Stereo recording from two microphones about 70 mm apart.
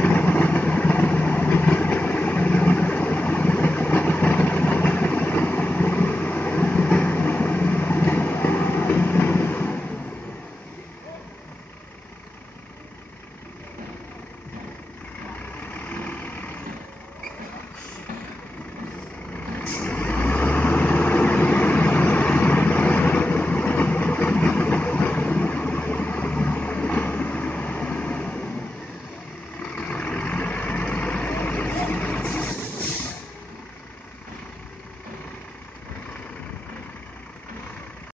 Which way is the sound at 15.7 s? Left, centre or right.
Left.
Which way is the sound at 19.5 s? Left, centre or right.
Left.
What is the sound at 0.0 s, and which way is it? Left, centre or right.
Vehicle, left.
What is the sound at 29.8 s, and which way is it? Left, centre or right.
Vehicle, centre.